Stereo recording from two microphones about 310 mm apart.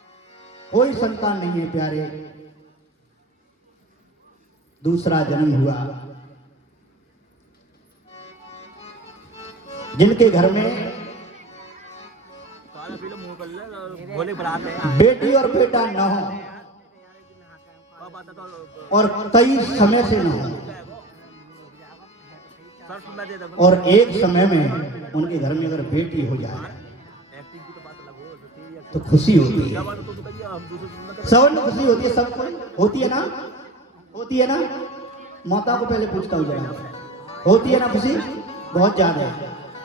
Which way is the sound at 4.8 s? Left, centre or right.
Centre.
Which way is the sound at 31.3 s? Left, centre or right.
Centre.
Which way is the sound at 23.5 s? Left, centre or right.
Centre.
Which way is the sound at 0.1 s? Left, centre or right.
Centre.